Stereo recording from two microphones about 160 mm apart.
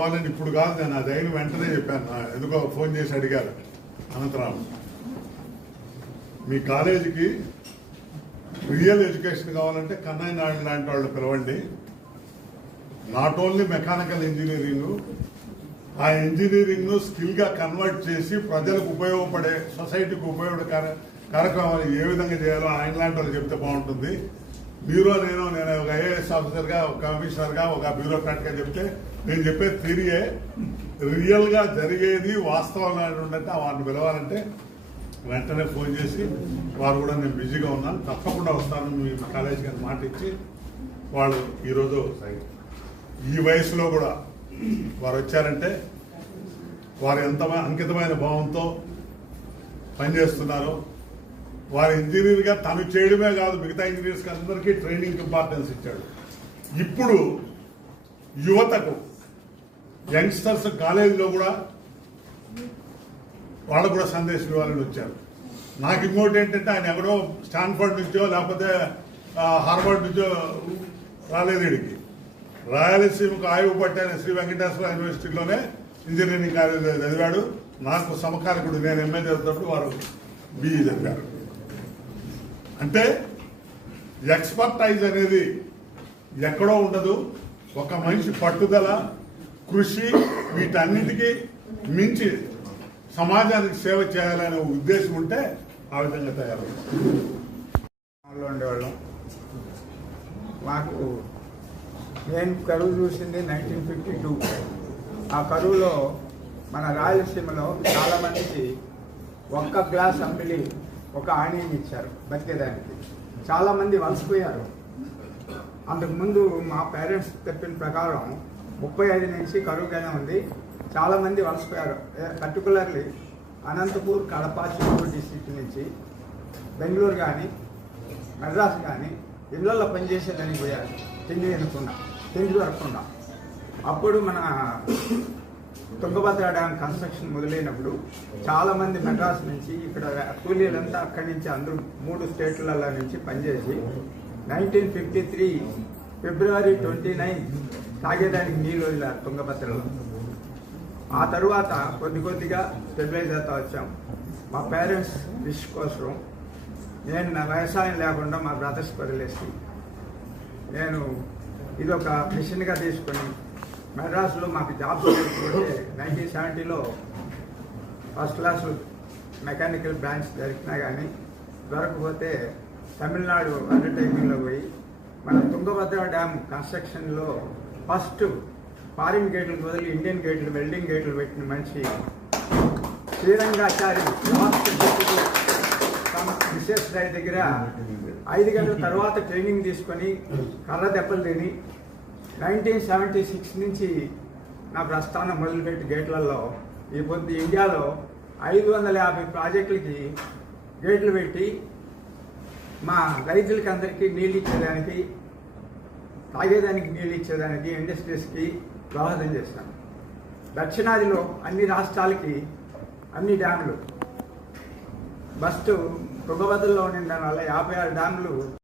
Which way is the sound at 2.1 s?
15° left (ahead or behind).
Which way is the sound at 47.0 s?
15° left (ahead or behind).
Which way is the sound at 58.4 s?
20° left (ahead or behind).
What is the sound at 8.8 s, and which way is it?
A man's voice, 20° left (ahead or behind).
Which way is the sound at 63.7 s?
20° left (ahead or behind).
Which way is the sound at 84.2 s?
15° left (ahead or behind).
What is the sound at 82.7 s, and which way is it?
A man's voice, 15° left (ahead or behind).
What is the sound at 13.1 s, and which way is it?
A man's voice, 20° left (ahead or behind).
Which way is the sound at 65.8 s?
15° left (ahead or behind).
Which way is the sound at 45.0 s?
20° left (ahead or behind).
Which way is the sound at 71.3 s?
15° left (ahead or behind).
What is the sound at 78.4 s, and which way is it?
A man's voice, 15° left (ahead or behind).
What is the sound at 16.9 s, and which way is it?
A man's voice, 20° left (ahead or behind).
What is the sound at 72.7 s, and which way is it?
A man's voice, 15° left (ahead or behind).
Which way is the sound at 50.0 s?
15° left (ahead or behind).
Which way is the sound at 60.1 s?
15° left (ahead or behind).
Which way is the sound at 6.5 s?
15° left (ahead or behind).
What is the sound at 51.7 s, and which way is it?
A man's voice, 20° left (ahead or behind).